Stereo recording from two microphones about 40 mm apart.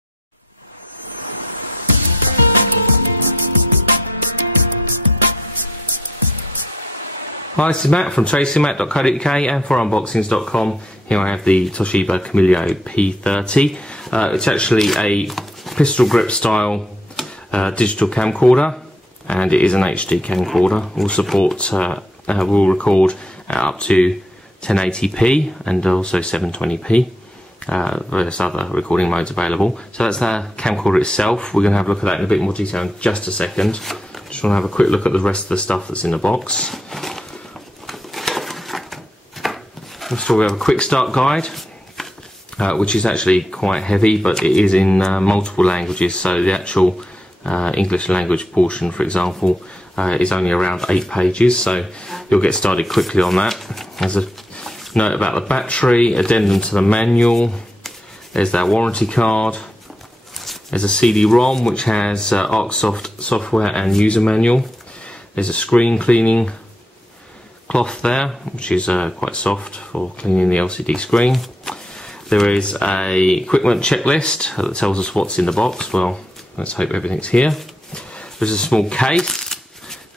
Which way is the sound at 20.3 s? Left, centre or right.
Left.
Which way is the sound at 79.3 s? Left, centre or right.
Centre.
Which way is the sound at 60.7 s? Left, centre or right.
Left.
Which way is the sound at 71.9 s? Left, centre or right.
Centre.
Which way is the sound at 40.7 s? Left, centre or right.
Left.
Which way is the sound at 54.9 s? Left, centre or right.
Left.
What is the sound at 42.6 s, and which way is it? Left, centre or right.
Speech, left.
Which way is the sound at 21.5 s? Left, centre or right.
Left.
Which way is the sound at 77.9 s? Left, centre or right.
Left.